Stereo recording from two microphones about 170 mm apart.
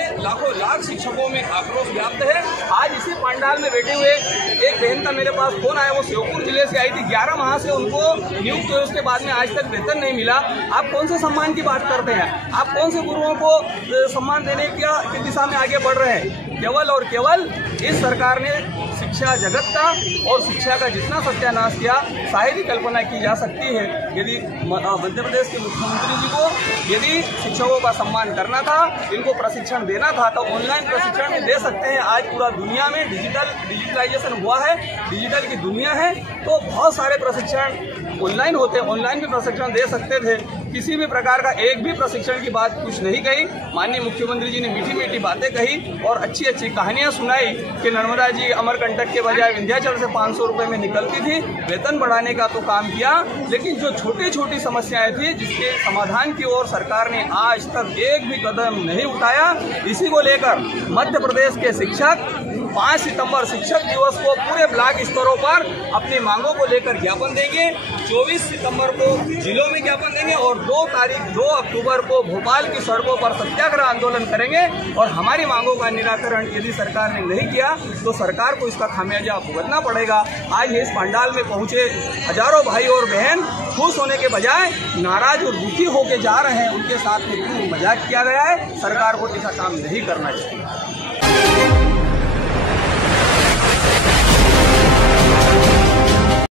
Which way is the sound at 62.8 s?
Centre (ahead or behind).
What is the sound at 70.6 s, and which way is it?
A man's voice, 30° right (ahead or behind).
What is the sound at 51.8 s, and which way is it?
Speech, 10° right (ahead or behind).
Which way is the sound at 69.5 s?
50° right (ahead or behind).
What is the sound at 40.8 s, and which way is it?
Speech, 10° right (ahead or behind).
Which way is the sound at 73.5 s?
Centre (ahead or behind).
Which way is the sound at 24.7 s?
15° right (ahead or behind).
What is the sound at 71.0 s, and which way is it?
A man's voice, 15° right (ahead or behind).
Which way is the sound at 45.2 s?
5° right (ahead or behind).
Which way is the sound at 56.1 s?
10° right (ahead or behind).